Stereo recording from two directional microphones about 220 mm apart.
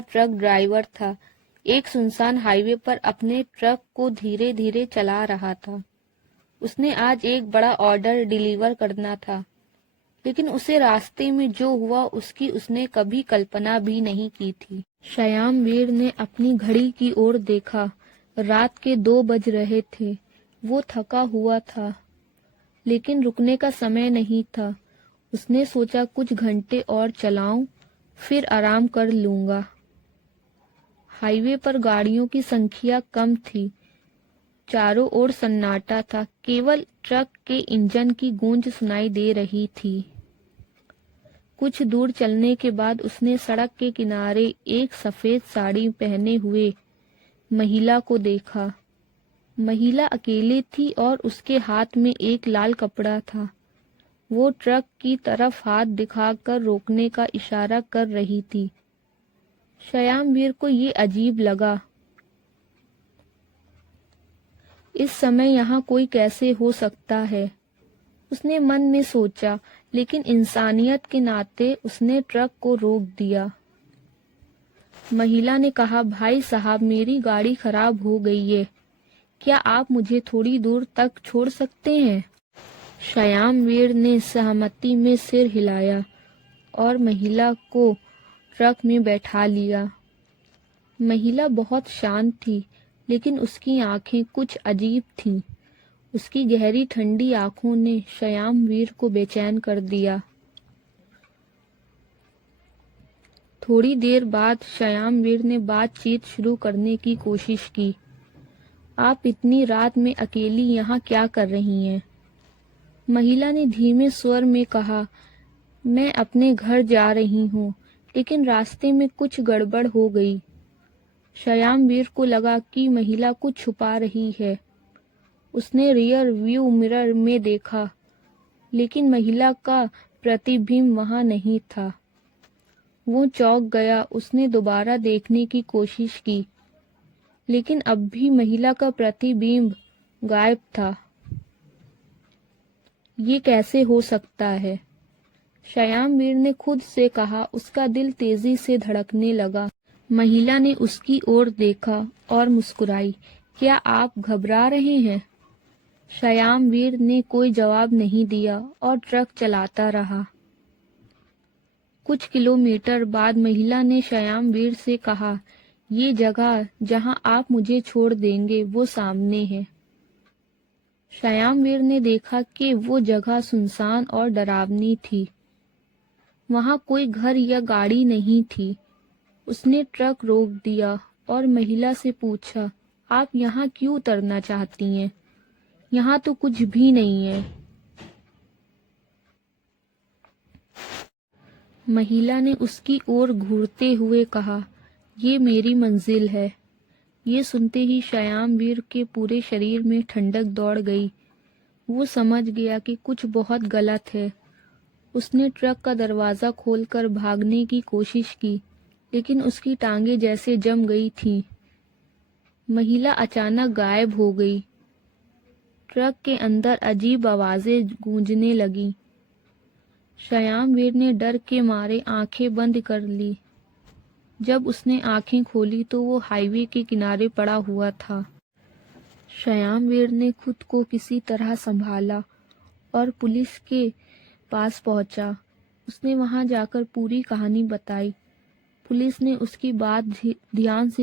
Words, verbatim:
Truck driver था। एक सुनसान हाईवे पर अपने ट्रक को धीरे धीरे चला रहा था। उसने आज एक बड़ा ऑर्डर डिलीवर करना था, लेकिन उसे रास्ते में जो हुआ उसकी उसने कभी कल्पना भी नहीं की थी। श्यामवीर ने अपनी घड़ी की ओर देखा। रात के दो बज रहे थे। वो थका हुआ था, लेकिन रुकने का समय नहीं था। उसने सोचा कुछ घंटे और चलाऊं, फिर आराम कर लूंगा। हाईवे पर गाड़ियों की संख्या कम थी। चारों ओर सन्नाटा था। केवल ट्रक के इंजन की गूंज सुनाई दे रही थी। कुछ दूर चलने के बाद उसने सड़क के किनारे एक सफेद साड़ी पहने हुए महिला को देखा। महिला अकेले थी और उसके हाथ में एक लाल कपड़ा था। वो ट्रक की तरफ हाथ दिखाकर रोकने का इशारा कर रही थी। श्यामवीर को ये अजीब लगा। इस समय यहाँ कोई कैसे हो सकता है, उसने मन में सोचा, लेकिन इंसानियत के नाते उसने ट्रक को रोक दिया। महिला ने कहा, भाई साहब, मेरी गाड़ी खराब हो गई है, क्या आप मुझे थोड़ी दूर तक छोड़ सकते हैं? श्यामवीर ने सहमति में सिर हिलाया और महिला को ट्रक में बैठा लिया। महिला बहुत शांत थी, लेकिन उसकी आंखें कुछ अजीब थीं। उसकी गहरी ठंडी आंखों ने श्यामवीर को बेचैन कर दिया। थोड़ी देर बाद श्यामवीर ने बातचीत शुरू करने की कोशिश की। आप इतनी रात में अकेली यहाँ क्या कर रही हैं? महिला ने धीमे स्वर में कहा, मैं अपने घर जा रही हूँ, लेकिन रास्ते में कुछ गड़बड़ हो गई। श्यामवीर को लगा कि महिला कुछ छुपा रही है। उसने रियर व्यू मिरर में देखा, लेकिन महिला का प्रतिबिंब वहां नहीं था। वो चौंक गया। उसने दोबारा देखने की कोशिश की, लेकिन अब भी महिला का प्रतिबिंब गायब था। ये कैसे हो सकता है? श्यामवीर ने खुद से कहा। उसका दिल तेजी से धड़कने लगा। महिला ने उसकी ओर देखा और मुस्कुराई। क्या आप घबरा रहे हैं? श्यामवीर ने कोई जवाब नहीं दिया और ट्रक चलाता रहा। कुछ किलोमीटर बाद महिला ने श्यामवीर से कहा, ये जगह जहां आप मुझे छोड़ देंगे वो सामने है। श्यामवीर ने देखा कि वो जगह सुनसान और डरावनी थी। वहां कोई घर या गाड़ी नहीं थी। उसने ट्रक रोक दिया और महिला से पूछा, आप यहाँ क्यों उतरना चाहती हैं? यहाँ तो कुछ भी नहीं है। महिला ने उसकी ओर घूरते हुए कहा, ये मेरी मंजिल है। ये सुनते ही श्यामवीर के पूरे शरीर में ठंडक दौड़ गई। वो समझ गया कि कुछ बहुत गलत है। उसने ट्रक का दरवाजा खोलकर भागने की कोशिश की, लेकिन उसकी टांगें जैसे जम गई थीं। महिला अचानक गायब हो गई। ट्रक के अंदर अजीब आवाजें गूंजने लगीं। श्यामवीर ने डर के मारे आंखें बंद कर ली। जब उसने आंखें खोली तो वो हाईवे के किनारे पड़ा हुआ था। श्यामवीर ने खुद को किसी तरह संभाला और पुलिस के पास पहुंचा। उसने वहां जाकर पूरी कहानी बताई। पुलिस ने उसकी बात ध्यान से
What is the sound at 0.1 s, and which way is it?
A woman's voice, 40° right (ahead or behind).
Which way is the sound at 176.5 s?
50° right (ahead or behind).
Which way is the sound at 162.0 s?
45° right (ahead or behind).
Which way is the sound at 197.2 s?
45° right (ahead or behind).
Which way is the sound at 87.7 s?
40° right (ahead or behind).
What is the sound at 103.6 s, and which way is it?
A woman's voice, 45° right (ahead or behind).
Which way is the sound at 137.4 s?
45° right (ahead or behind).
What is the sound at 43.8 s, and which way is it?
Speech, 45° right (ahead or behind).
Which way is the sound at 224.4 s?
50° right (ahead or behind).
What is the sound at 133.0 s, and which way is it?
Speech, 40° right (ahead or behind).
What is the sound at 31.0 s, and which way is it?
Speech, 45° right (ahead or behind).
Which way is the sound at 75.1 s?
45° right (ahead or behind).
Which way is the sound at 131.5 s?
40° right (ahead or behind).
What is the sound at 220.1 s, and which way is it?
Speech, 50° right (ahead or behind).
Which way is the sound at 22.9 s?
40° right (ahead or behind).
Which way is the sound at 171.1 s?
45° right (ahead or behind).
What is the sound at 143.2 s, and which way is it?
Speech, 45° right (ahead or behind).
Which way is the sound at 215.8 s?
50° right (ahead or behind).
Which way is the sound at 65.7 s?
40° right (ahead or behind).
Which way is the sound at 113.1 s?
45° right (ahead or behind).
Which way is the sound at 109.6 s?
45° right (ahead or behind).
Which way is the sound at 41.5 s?
40° right (ahead or behind).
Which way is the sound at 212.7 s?
50° right (ahead or behind).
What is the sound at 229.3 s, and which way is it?
Speech, 50° right (ahead or behind).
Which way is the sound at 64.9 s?
45° right (ahead or behind).